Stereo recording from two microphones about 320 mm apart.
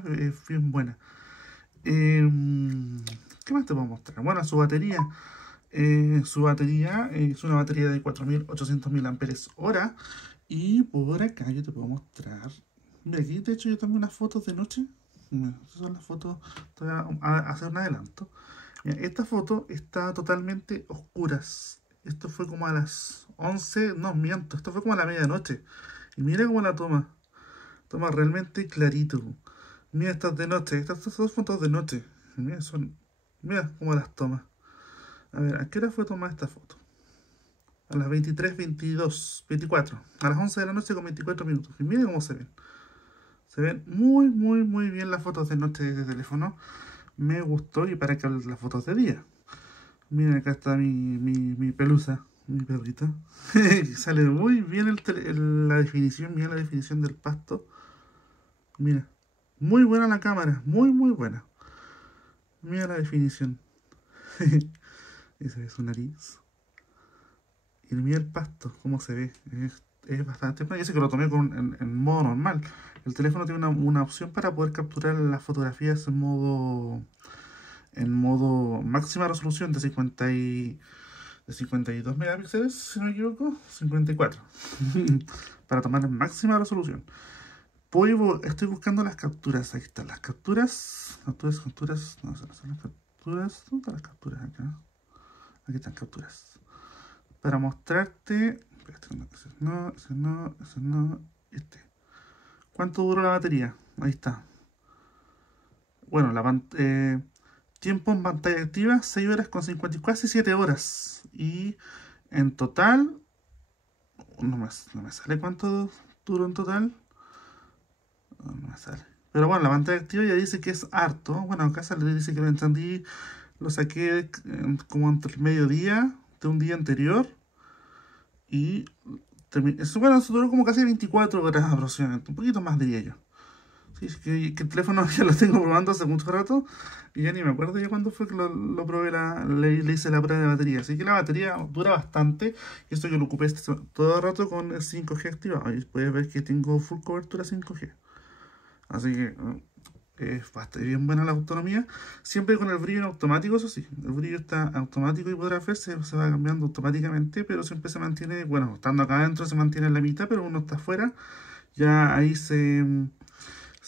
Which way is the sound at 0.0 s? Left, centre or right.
Centre.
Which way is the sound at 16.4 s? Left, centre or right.
Centre.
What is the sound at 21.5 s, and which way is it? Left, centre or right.
Speech, centre.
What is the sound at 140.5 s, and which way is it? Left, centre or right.
Speech, centre.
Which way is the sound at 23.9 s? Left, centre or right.
Centre.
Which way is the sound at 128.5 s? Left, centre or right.
Centre.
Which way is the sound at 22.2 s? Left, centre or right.
Centre.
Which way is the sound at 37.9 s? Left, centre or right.
Centre.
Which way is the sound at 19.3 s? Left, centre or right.
Centre.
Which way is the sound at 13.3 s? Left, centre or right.
Centre.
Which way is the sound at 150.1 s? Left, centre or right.
Centre.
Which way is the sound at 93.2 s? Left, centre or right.
Centre.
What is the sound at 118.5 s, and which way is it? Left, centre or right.
Speech, centre.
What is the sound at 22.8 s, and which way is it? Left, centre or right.
Speech, centre.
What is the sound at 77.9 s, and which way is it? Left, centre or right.
Speech, centre.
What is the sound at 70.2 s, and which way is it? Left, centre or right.
Speech, centre.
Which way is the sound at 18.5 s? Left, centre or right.
Centre.